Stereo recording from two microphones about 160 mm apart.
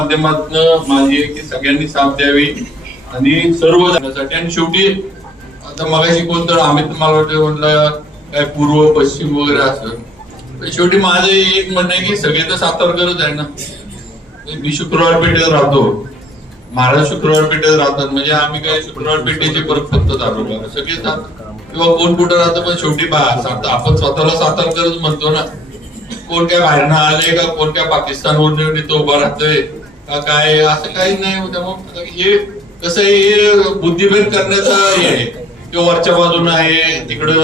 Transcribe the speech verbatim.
माध्यमातून माझी की सगळ्यांनी साथ द्यावी आणि सर्व जाण्यासाठी. आणि शेवटी आता मगाशी कोणतं आम्ही तुम्हाला वाटतं म्हणलं काय पूर्व पश्चिम वगैरे असं, शेवटी माझं एक म्हणणं आहे की सगळे तर सातारकरच आहे ना. मी शुक्रवार पेठेत राहतो, महाराज शुक्रवार पेठेत राहतात, म्हणजे आम्ही काय शुक्रवार पेठेचे परत फक्त चालू करा सगळे किंवा कोण कुठं राहतं, पण शेवटी आपण स्वतःला सातारकरच म्हणतो ना. कोण काय बाहेरनं आले का, कोण काय पाकिस्तानवरून तिथं उभा राहतोय का काय, असं काही नाही. त्यामुळे हे कसं हे बुद्धिभेद करण्याचं हे आहे किंवा वरच्या बाजून आहे तिकडं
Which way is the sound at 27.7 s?
30° left (ahead or behind).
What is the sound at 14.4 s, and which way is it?
A man's voice, 30° left (ahead or behind).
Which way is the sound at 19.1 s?
30° left (ahead or behind).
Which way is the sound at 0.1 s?
Centre (ahead or behind).